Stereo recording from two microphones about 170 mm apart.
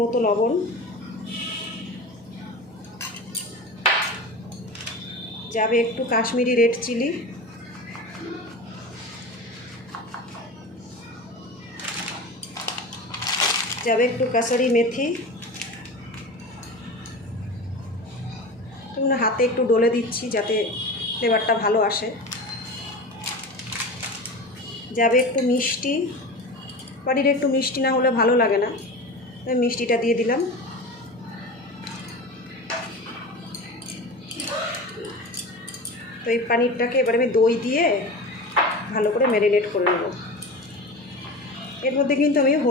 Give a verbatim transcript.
মতো লবণ, যাবে একটু কাশ্মীরি রেড চিলি, যাবে একটু কাসুরি মেথি। তোমরা হাতে একটু ডলে দিচ্ছি যাতে ফ্লেভারটা ভালো আসে। যাবে একটু মিষ্টি, বাড়ির একটু মিষ্টি না হলে ভালো লাগে না, তাই মিষ্টিটা দিয়ে দিলাম। তো এই পনিরটাকে এবার আমি দই দিয়ে ভালো করে ম্যারিনেট করে নেব। এর মধ্যে কিন্তু আমি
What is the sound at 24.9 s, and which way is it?
A woman's voice, 55° left (ahead or behind).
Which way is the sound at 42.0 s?
55° left (ahead or behind).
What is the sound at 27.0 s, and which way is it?
A woman's voice, 60° left (ahead or behind).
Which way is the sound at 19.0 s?
60° left (ahead or behind).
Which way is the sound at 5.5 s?
50° left (ahead or behind).